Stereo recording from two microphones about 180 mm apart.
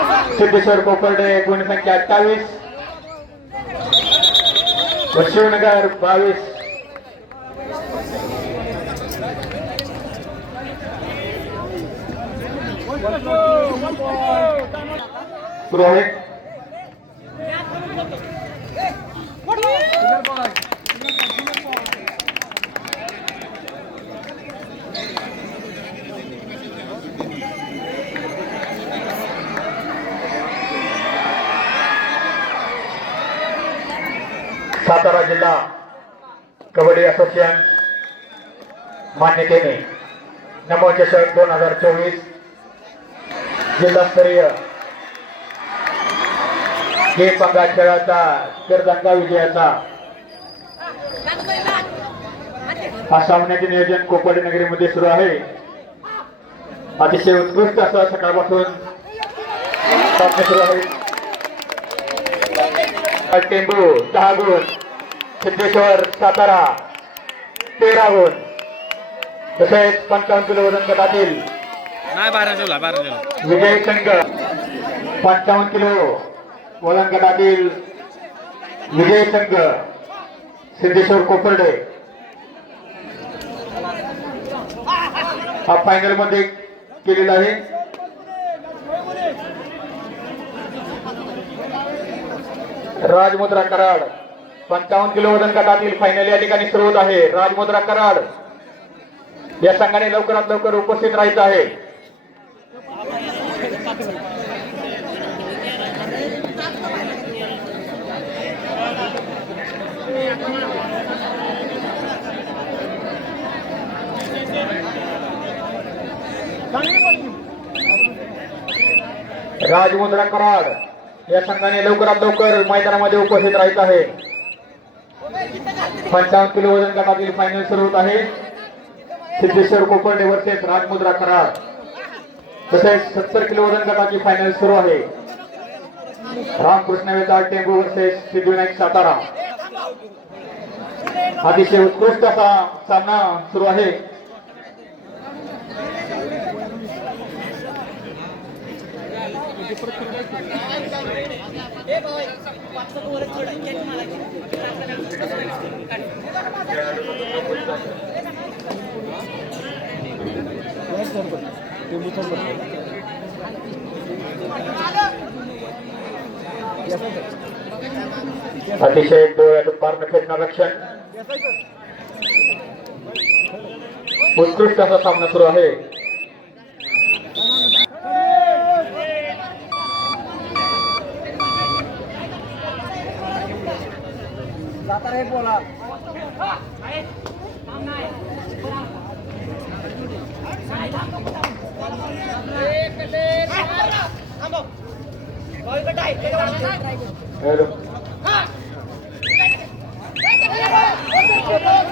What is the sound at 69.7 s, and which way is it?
Speech, 5° right (ahead or behind).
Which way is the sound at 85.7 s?
45° left (ahead or behind).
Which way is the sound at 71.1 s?
45° right (ahead or behind).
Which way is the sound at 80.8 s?
50° left (ahead or behind).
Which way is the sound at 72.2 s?
10° right (ahead or behind).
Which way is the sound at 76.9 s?
45° left (ahead or behind).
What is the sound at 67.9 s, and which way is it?
A man's voice, 10° right (ahead or behind).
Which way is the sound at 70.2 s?
35° right (ahead or behind).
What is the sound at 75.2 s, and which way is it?
Speech, 40° left (ahead or behind).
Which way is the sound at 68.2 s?
30° right (ahead or behind).